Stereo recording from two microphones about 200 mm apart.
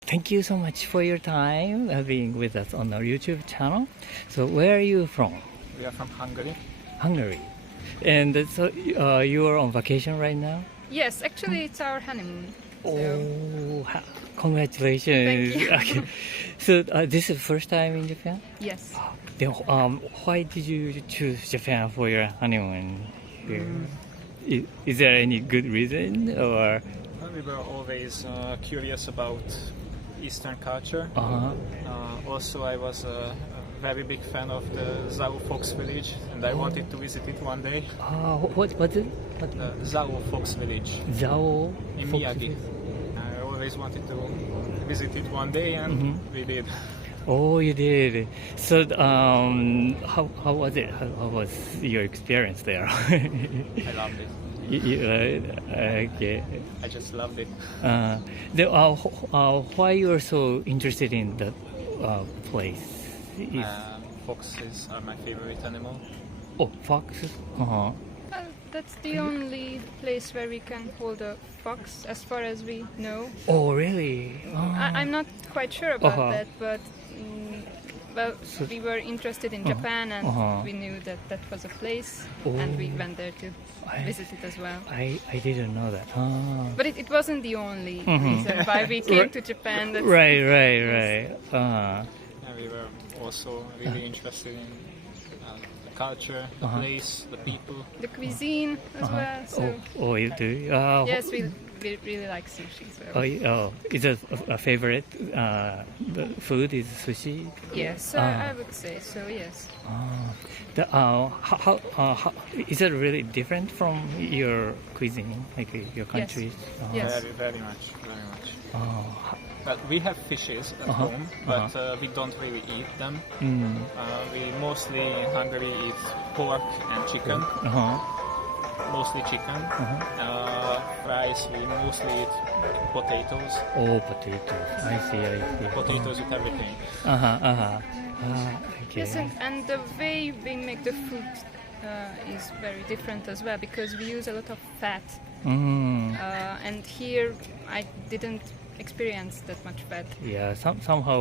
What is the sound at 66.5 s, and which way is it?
Speech, 55° right (ahead or behind).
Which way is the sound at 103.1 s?
55° right (ahead or behind).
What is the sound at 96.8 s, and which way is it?
A man's voice, 25° right (ahead or behind).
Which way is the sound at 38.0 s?
60° right (ahead or behind).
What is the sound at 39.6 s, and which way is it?
Speech, 20° right (ahead or behind).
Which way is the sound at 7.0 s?
60° right (ahead or behind).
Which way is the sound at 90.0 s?
55° right (ahead or behind).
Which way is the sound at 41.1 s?
60° right (ahead or behind).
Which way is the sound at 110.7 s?
55° right (ahead or behind).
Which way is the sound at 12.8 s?
55° right (ahead or behind).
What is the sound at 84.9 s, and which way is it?
Speech, 55° right (ahead or behind).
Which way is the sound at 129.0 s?
20° right (ahead or behind).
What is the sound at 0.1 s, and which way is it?
Speech, 45° right (ahead or behind).